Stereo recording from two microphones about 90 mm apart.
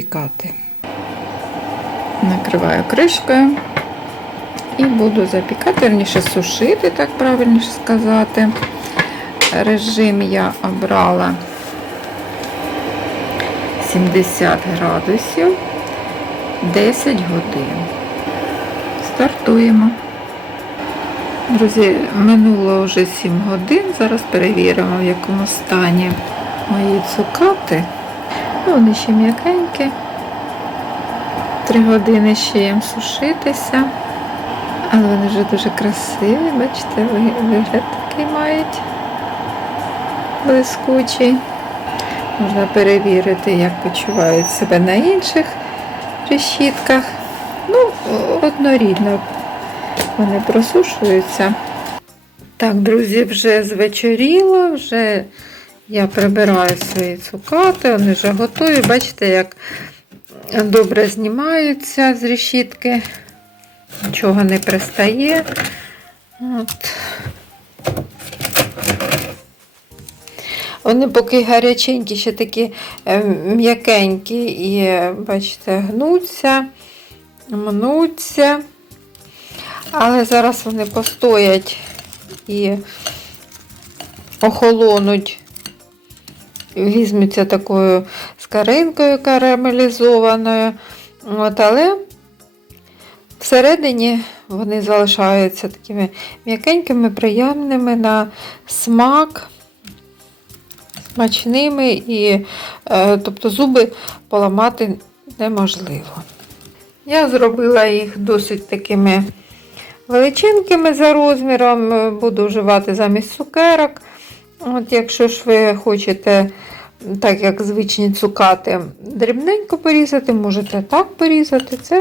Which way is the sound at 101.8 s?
60° right (ahead or behind).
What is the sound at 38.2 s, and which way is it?
Speech, centre (ahead or behind).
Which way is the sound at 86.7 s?
40° right (ahead or behind).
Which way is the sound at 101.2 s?
60° right (ahead or behind).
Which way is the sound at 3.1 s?
Centre (ahead or behind).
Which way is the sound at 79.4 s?
35° right (ahead or behind).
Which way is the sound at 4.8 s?
Centre (ahead or behind).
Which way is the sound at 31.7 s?
Centre (ahead or behind).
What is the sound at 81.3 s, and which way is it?
Speech, 35° right (ahead or behind).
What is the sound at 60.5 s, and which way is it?
Speech, 35° right (ahead or behind).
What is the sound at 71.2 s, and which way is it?
A woman's voice, 45° right (ahead or behind).